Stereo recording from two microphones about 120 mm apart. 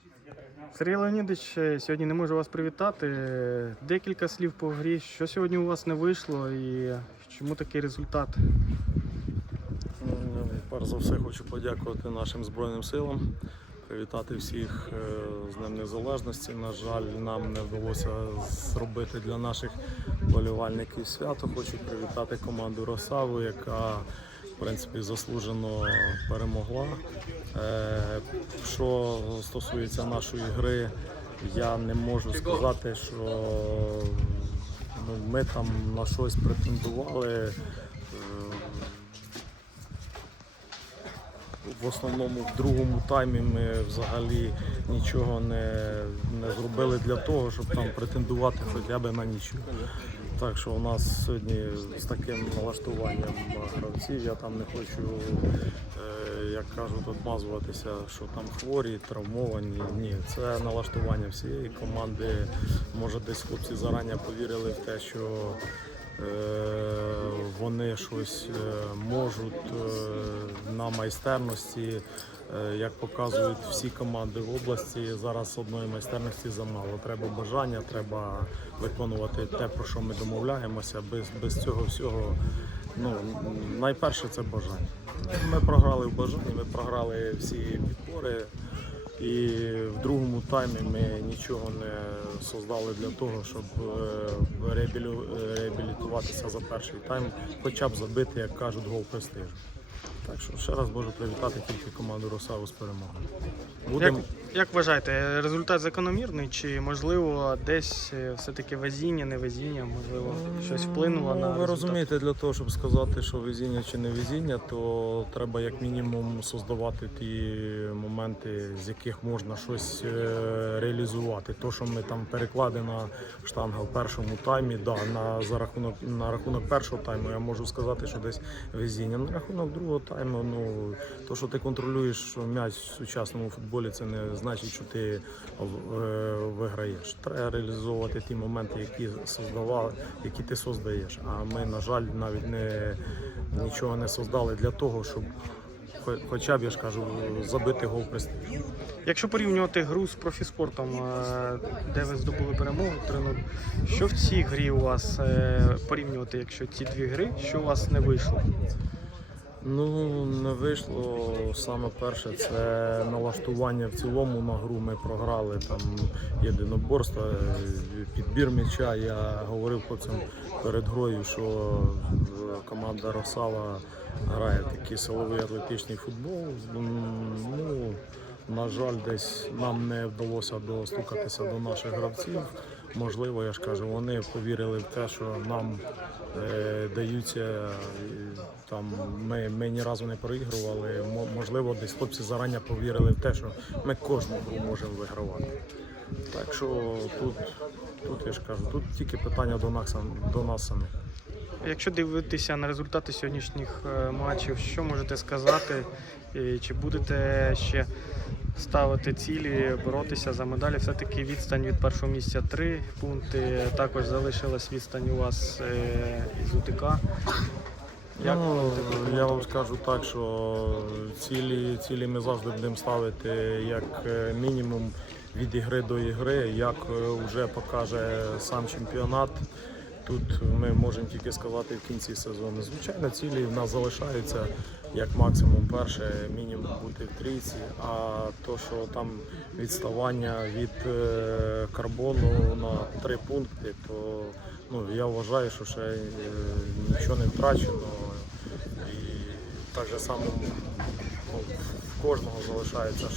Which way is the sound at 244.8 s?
10° left (ahead or behind).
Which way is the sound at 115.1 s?
Centre (ahead or behind).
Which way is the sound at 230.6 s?
Centre (ahead or behind).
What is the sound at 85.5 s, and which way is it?
Speech, 10° left (ahead or behind).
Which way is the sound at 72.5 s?
5° right (ahead or behind).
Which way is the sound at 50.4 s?
15° left (ahead or behind).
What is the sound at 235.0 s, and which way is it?
Speech, 5° left (ahead or behind).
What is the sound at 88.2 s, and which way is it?
Speech, 15° left (ahead or behind).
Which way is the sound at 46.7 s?
5° left (ahead or behind).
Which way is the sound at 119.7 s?
10° left (ahead or behind).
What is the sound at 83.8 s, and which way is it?
Speech, 10° left (ahead or behind).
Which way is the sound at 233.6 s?
5° right (ahead or behind).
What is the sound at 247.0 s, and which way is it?
Speech, 10° left (ahead or behind).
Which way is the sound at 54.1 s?
25° left (ahead or behind).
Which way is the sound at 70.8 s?
Centre (ahead or behind).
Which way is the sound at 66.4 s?
Centre (ahead or behind).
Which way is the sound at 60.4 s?
Centre (ahead or behind).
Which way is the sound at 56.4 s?
Centre (ahead or behind).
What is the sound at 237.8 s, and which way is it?
Speech, 10° left (ahead or behind).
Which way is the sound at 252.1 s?
10° left (ahead or behind).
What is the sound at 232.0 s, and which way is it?
Speech, 35° right (ahead or behind).